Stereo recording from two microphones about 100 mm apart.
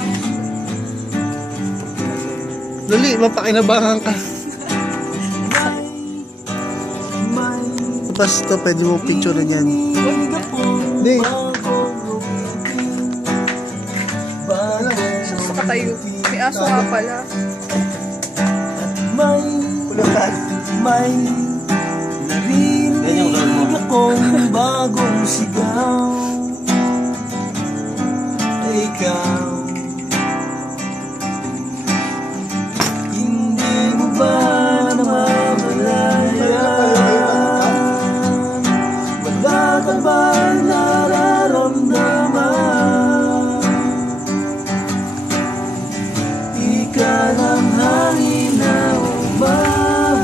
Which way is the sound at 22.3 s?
Centre (ahead or behind).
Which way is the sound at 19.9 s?
30° left (ahead or behind).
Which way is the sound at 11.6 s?
25° left (ahead or behind).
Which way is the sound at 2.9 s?
Centre (ahead or behind).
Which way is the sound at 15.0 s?
5° left (ahead or behind).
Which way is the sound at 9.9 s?
10° left (ahead or behind).